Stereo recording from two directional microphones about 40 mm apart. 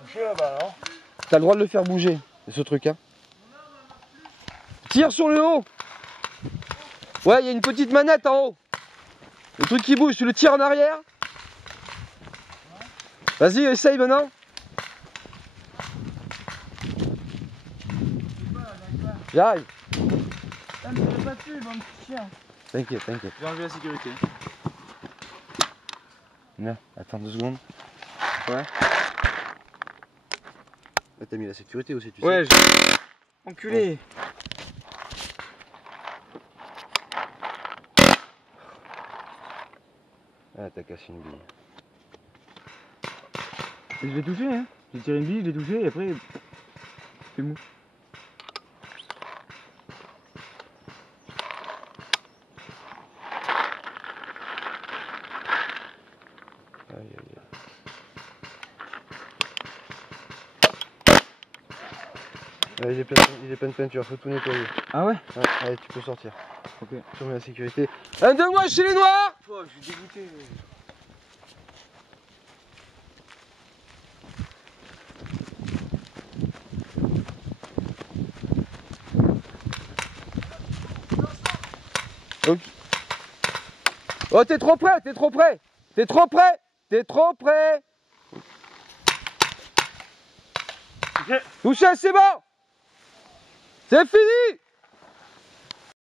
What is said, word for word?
T'as le droit de le faire bouger, ce truc, hein. Tire sur le haut. Ouais, il y a une petite manette en haut. Le truc qui bouge, tu le tires en arrière. Vas-y, essaye maintenant. J'arrive. Ah, mais pas dessus, mon petit chien. T'inquiète, t'inquiète. J'ai enlevé la sécurité. Non, attends deux secondes. Ouais. Là, t'as mis la sécurité aussi, tu sais. Ouais, j'ai... Enculé. Ouais. Ah, t'as cassé une bille. Je l'ai touché, hein. J'ai tiré une bille, je l'ai touché et après... C'est mou. Aïe, aïe, aïe. Ah, il est plein, il est plein de peinture, faut tout nettoyer. Ah ouais? Ouais, allez, tu peux sortir. Ok. Tu remets la sécurité. Un de moi chez les noirs! Oh, je suis dégoûté. Ok. Oh, t'es trop près, t'es trop près. T'es trop près. T'es trop près. Okay. Touché, c'est bon. C'est fini.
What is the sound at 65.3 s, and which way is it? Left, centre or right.
Speech, centre.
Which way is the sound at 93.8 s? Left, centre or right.
Left.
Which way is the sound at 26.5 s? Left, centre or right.
Right.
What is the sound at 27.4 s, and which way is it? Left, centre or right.
Speech, centre.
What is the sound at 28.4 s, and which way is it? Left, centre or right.
Speech, right.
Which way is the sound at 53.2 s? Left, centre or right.
Centre.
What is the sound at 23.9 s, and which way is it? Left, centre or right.
Speech, left.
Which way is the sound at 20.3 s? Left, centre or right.
Centre.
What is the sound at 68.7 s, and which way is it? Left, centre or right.
Speech, right.